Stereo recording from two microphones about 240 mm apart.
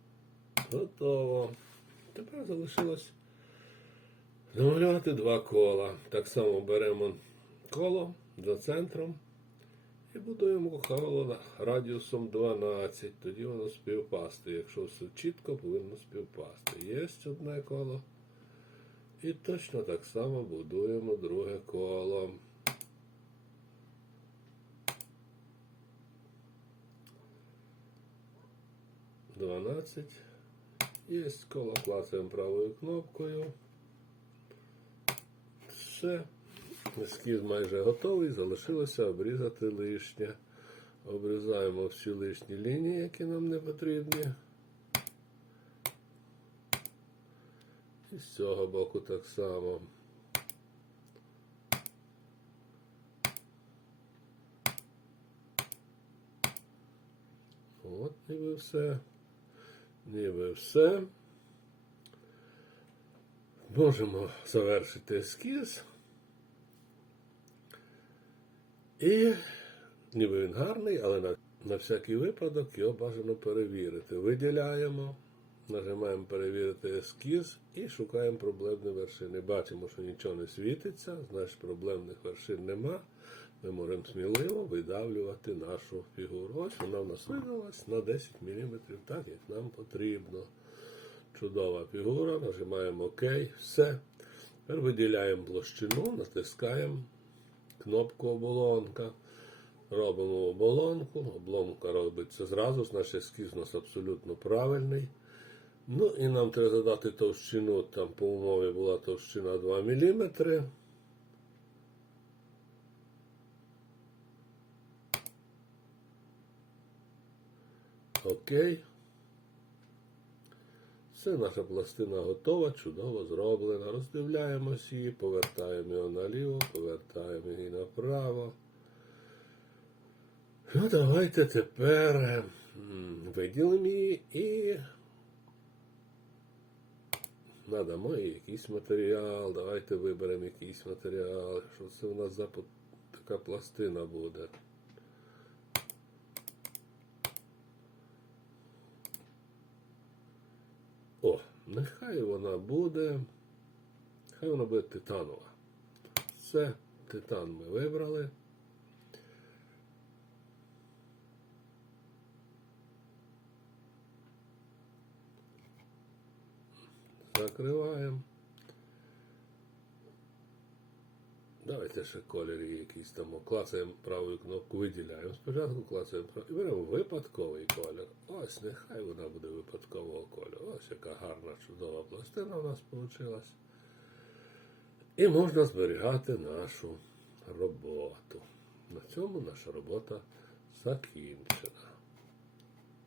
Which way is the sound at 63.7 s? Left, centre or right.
Centre.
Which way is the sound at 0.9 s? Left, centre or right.
Centre.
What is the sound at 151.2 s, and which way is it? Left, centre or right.
Speech, centre.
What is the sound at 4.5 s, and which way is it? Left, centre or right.
Speech, centre.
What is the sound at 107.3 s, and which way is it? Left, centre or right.
Speech, centre.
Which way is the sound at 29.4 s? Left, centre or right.
Centre.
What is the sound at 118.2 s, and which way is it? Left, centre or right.
Speech, centre.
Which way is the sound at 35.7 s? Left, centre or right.
Centre.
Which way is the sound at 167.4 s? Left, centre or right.
Centre.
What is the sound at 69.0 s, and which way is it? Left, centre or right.
Speech, centre.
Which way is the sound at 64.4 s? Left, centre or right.
Centre.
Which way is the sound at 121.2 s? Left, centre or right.
Centre.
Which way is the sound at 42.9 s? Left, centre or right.
Centre.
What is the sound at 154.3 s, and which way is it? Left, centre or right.
Speech, centre.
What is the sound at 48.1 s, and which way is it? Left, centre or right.
Speech, centre.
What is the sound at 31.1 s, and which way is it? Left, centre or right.
Speech, centre.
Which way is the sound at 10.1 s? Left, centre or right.
Centre.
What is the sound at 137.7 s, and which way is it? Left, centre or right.
Speech, centre.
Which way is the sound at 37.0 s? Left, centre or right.
Centre.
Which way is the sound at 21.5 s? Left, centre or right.
Centre.